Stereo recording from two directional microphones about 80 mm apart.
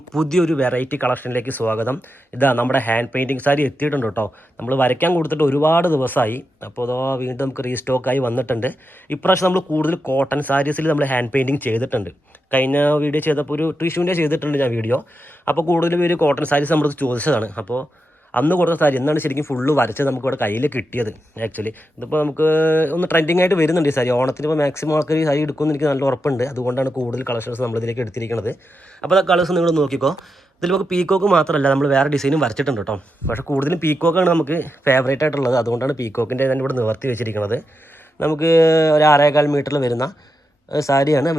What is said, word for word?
പുതിയൊരു വെറൈറ്റി കളക്ഷനിലേക്ക് സ്വാഗതം. ഇതാ നമ്മുടെ ഹാൻഡ് പെയിൻറ്റിങ് സാരി എത്തിയിട്ടുണ്ട് കേട്ടോ. നമ്മൾ വരയ്ക്കാൻ കൊടുത്തിട്ട് ഒരുപാട് ദിവസമായി. അപ്പോൾ അതോ വീണ്ടും നമുക്ക് റീസ്റ്റോക്കായി വന്നിട്ടുണ്ട്. ഇപ്രാവശ്യം നമ്മൾ കൂടുതൽ കോട്ടൺ സാരീസിൽ നമ്മൾ ഹാൻഡ് പെയിൻറ്റിങ് ചെയ്തിട്ടുണ്ട്. കഴിഞ്ഞ വീഡിയോ ചെയ്തപ്പോൾ ഒരു ടിഷ്യൂവിൻ്റെ ചെയ്തിട്ടുണ്ട് ഞാൻ വീഡിയോ. അപ്പോൾ കൂടുതൽ പേര് കോട്ടൺ സാരീസ് നമ്മൾ ചോദിച്ചതാണ്. അപ്പോൾ അന്ന് കൊടുത്ത സാരി എന്നാണ് ശരിക്കും ഫുള്ള് വരച്ചത് നമുക്ക് ഇവിടെ കയ്യിൽ കിട്ടിയത്. ആക്ച്വലി ഇതിപ്പോൾ നമുക്ക് ഒന്ന് ട്രെൻഡിങ് ആയിട്ട് വരുന്നുണ്ട് ഈ സാരി. ഓണത്തിന് ഇപ്പോൾ മാക്സിമം ആൾക്കാർ ഈ സാരി എടുക്കുമെന്ന് എനിക്ക് നല്ല ഉറപ്പുണ്ട്. അതുകൊണ്ടാണ് കൂടുതൽ കളക്ഷൻസ് നമ്മളിതിലേക്ക് എടുത്തിരിക്കുന്നത്. അപ്പോൾ ആ കളേഴ്സ് നിങ്ങൾ നോക്കിക്കോ. ഇതിൽ നമുക്ക് പീക്കോക്ക് മാത്രമല്ല, നമ്മൾ വേറെ ഡിസൈനും വരച്ചിട്ടുണ്ട് കേട്ടോ. പക്ഷേ കൂടുതലും പീക്കോക്കാണ് നമുക്ക് ഫേവറേറ്റ് ആയിട്ടുള്ളത്. അതുകൊണ്ടാണ് പീക്കോക്കിൻ്റെ തന്നെ ഇവിടെ നിവർത്തി വെച്ചിരിക്കുന്നത്. നമുക്ക് ഒരു ആറേകാൽ മീറ്ററിൽ വരുന്ന സാരിയാണ്.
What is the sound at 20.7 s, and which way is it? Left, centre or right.
Speech, left.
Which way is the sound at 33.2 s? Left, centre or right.
Left.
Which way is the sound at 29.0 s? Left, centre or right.
Centre.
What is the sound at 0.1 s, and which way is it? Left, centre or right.
Speech, centre.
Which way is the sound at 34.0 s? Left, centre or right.
Centre.